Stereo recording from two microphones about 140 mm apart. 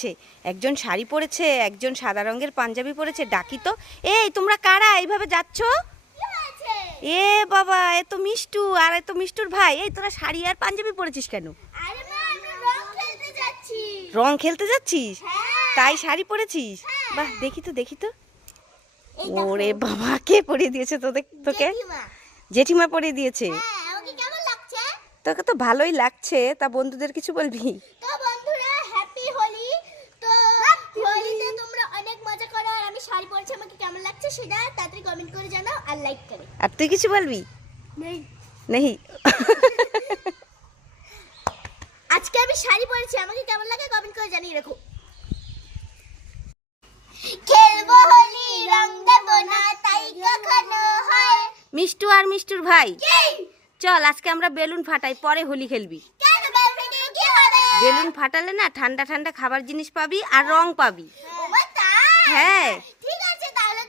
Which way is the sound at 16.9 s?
20° left (ahead or behind).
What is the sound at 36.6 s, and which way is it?
Speech, 5° left (ahead or behind).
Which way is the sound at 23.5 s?
25° left (ahead or behind).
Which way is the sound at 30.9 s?
20° left (ahead or behind).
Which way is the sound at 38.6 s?
10° left (ahead or behind).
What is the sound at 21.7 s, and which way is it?
A child's voice, 25° left (ahead or behind).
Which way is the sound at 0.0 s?
Centre (ahead or behind).